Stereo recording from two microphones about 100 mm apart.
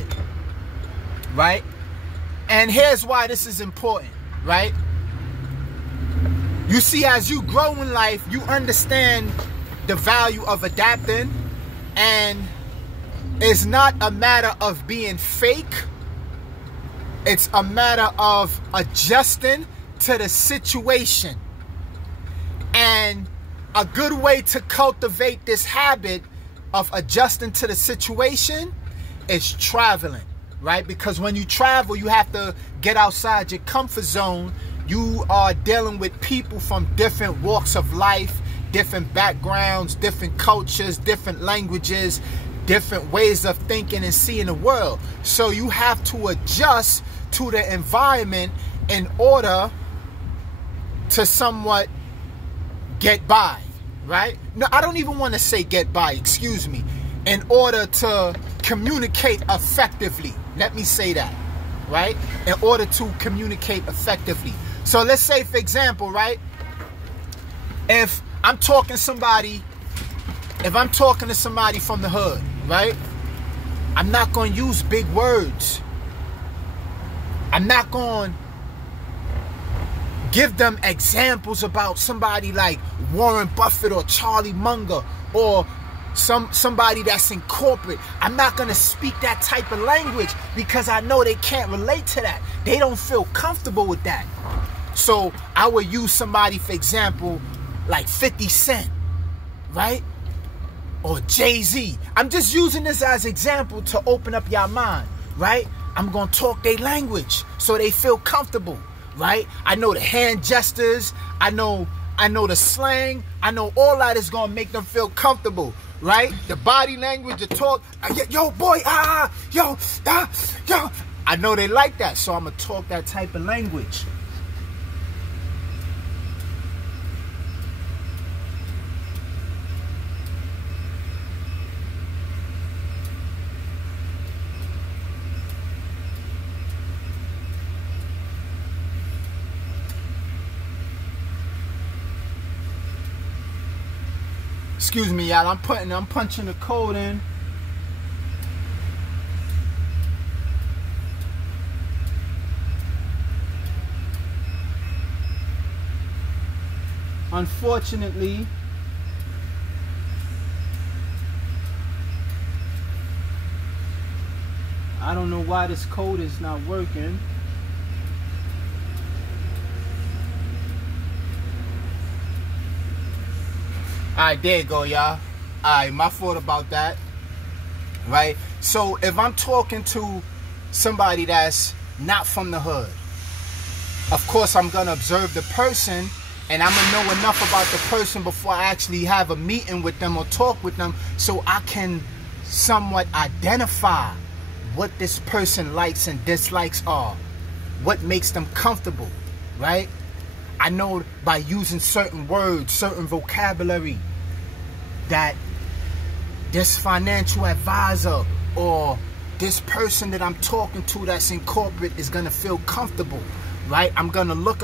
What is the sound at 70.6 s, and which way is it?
Speech, 15° left (ahead or behind).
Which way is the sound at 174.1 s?
20° left (ahead or behind).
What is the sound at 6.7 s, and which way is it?
Speech, 20° left (ahead or behind).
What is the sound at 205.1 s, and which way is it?
A man's voice, 20° left (ahead or behind).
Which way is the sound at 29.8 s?
20° left (ahead or behind).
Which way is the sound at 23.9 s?
25° left (ahead or behind).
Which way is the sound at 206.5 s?
25° left (ahead or behind).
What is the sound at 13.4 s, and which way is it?
Speech, 15° left (ahead or behind).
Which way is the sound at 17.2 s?
15° left (ahead or behind).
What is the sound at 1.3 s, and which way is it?
Speech, 15° left (ahead or behind).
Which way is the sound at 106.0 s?
25° left (ahead or behind).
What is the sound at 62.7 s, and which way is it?
A man's voice, 30° left (ahead or behind).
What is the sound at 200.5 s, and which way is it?
A man's voice, 20° left (ahead or behind).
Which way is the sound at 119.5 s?
20° left (ahead or behind).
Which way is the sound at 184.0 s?
10° left (ahead or behind).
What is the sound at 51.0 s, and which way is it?
A man's voice, 25° left (ahead or behind).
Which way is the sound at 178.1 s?
15° left (ahead or behind).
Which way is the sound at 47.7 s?
20° left (ahead or behind).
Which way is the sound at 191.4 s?
20° left (ahead or behind).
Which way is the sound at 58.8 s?
35° left (ahead or behind).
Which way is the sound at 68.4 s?
15° left (ahead or behind).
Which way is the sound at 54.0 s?
20° left (ahead or behind).